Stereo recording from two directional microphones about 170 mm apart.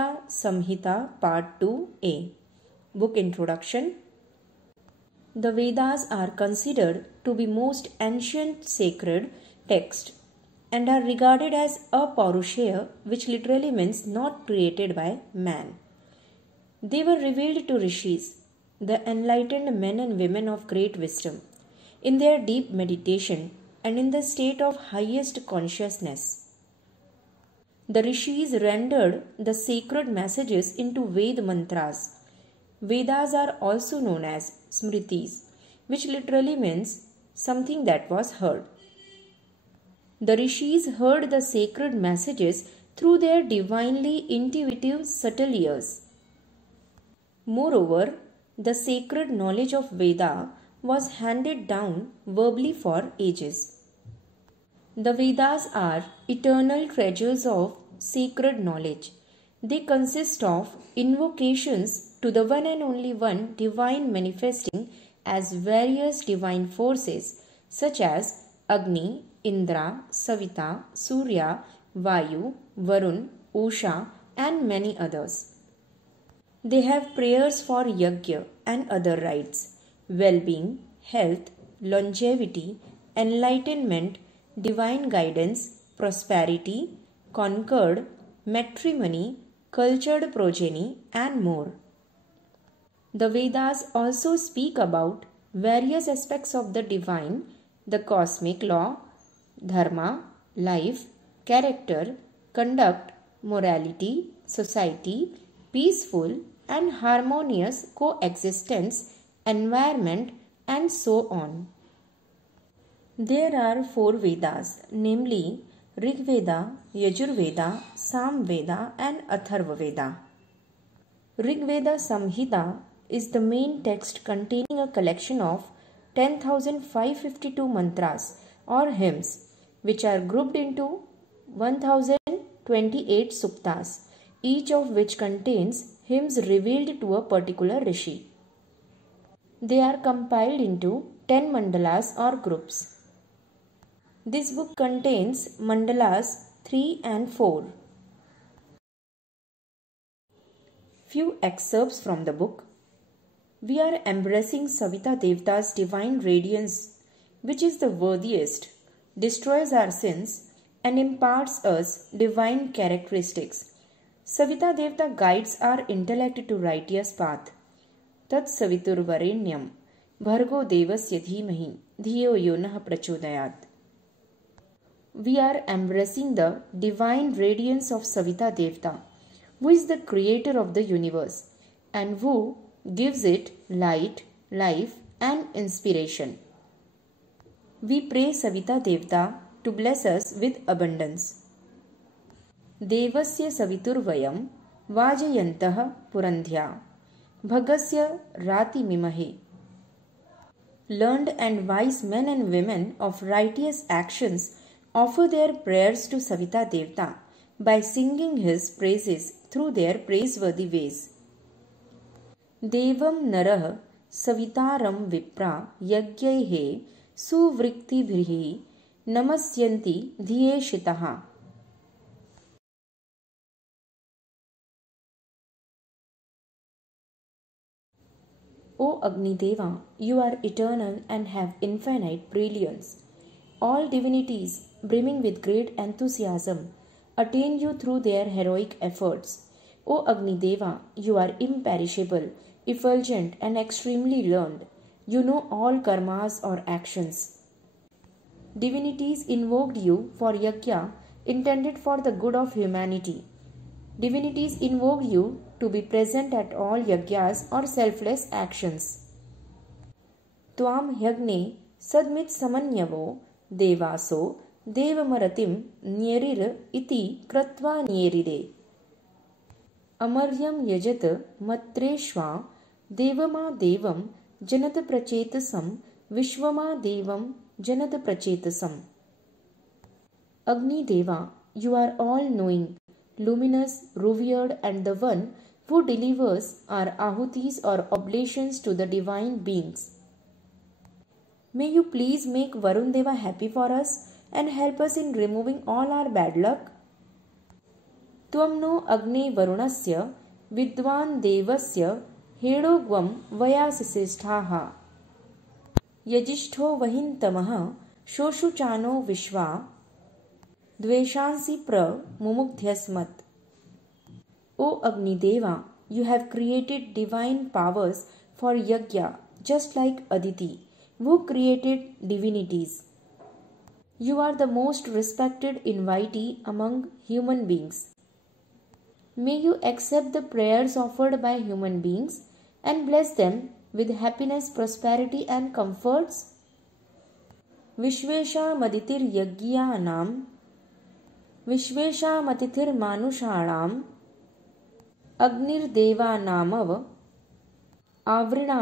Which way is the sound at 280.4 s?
25° right (ahead or behind).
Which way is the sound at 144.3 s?
25° right (ahead or behind).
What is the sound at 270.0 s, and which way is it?
A woman's voice, 25° right (ahead or behind).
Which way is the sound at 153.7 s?
25° right (ahead or behind).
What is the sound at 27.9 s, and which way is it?
A woman's voice, 30° right (ahead or behind).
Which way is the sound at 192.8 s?
25° right (ahead or behind).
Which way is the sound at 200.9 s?
25° right (ahead or behind).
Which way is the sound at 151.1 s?
30° right (ahead or behind).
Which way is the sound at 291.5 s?
25° right (ahead or behind).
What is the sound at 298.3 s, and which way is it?
A woman's voice, 25° right (ahead or behind).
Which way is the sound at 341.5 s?
20° right (ahead or behind).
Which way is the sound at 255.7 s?
25° right (ahead or behind).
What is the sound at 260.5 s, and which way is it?
A woman's voice, 20° right (ahead or behind).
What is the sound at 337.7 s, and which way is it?
Speech, 20° right (ahead or behind).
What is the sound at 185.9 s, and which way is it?
A woman's voice, 25° right (ahead or behind).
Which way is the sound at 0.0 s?
30° right (ahead or behind).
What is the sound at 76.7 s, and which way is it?
A woman's voice, 30° right (ahead or behind).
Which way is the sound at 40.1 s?
30° right (ahead or behind).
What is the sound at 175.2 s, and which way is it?
A woman's voice, 25° right (ahead or behind).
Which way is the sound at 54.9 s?
30° right (ahead or behind).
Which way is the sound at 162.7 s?
30° right (ahead or behind).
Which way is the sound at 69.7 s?
30° right (ahead or behind).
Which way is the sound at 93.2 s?
30° right (ahead or behind).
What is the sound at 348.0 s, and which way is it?
Speech, 20° right (ahead or behind).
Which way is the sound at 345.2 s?
20° right (ahead or behind).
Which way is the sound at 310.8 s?
25° right (ahead or behind).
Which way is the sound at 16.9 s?
30° right (ahead or behind).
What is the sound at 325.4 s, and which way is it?
Speech, 25° right (ahead or behind).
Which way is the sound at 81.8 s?
30° right (ahead or behind).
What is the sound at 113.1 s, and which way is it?
A woman's voice, 30° right (ahead or behind).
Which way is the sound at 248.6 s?
25° right (ahead or behind).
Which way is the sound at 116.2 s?
25° right (ahead or behind).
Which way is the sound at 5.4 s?
30° right (ahead or behind).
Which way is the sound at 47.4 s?
30° right (ahead or behind).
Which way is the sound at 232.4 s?
25° right (ahead or behind).